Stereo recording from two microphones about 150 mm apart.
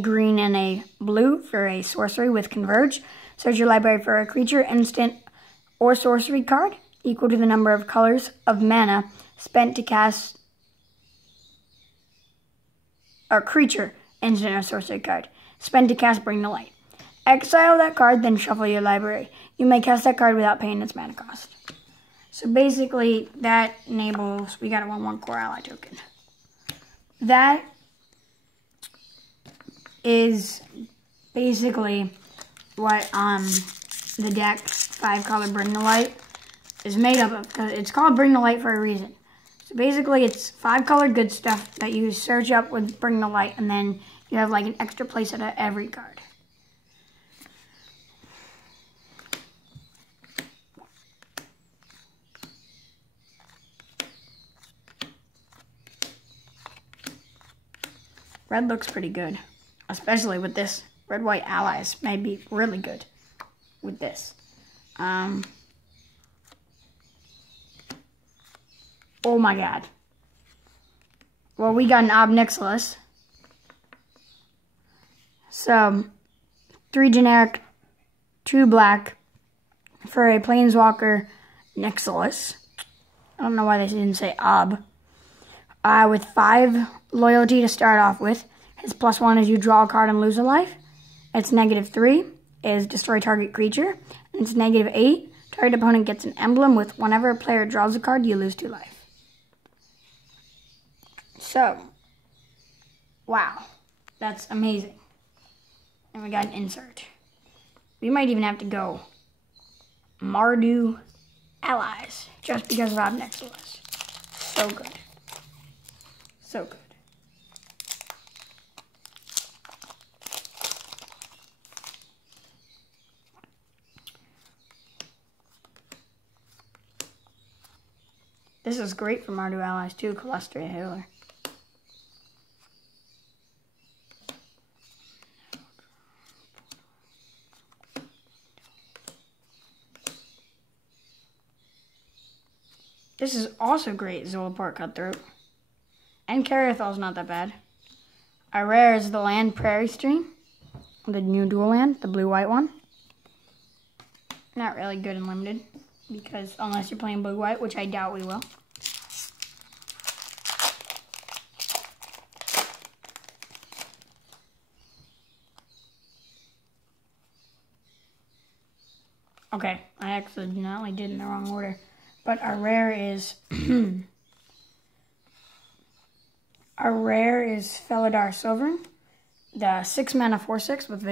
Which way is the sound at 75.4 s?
15° right (ahead or behind).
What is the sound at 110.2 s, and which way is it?
A woman's voice, 5° left (ahead or behind).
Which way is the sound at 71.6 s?
10° right (ahead or behind).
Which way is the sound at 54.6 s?
5° left (ahead or behind).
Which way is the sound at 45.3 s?
10° right (ahead or behind).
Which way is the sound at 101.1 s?
30° right (ahead or behind).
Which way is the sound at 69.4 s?
15° right (ahead or behind).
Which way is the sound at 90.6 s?
15° right (ahead or behind).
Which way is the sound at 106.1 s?
5° left (ahead or behind).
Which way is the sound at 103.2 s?
20° right (ahead or behind).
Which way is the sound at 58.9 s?
15° right (ahead or behind).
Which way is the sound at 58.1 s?
5° right (ahead or behind).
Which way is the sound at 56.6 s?
10° left (ahead or behind).